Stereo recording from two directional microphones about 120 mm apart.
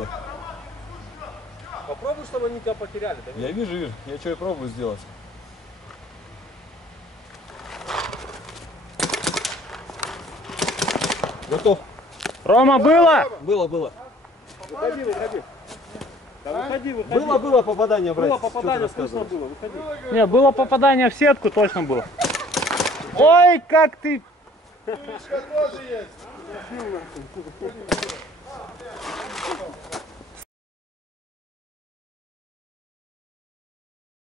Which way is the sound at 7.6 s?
Centre (ahead or behind).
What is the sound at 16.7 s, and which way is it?
Speech, 30° left (ahead or behind).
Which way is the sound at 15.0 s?
Centre (ahead or behind).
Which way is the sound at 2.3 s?
15° left (ahead or behind).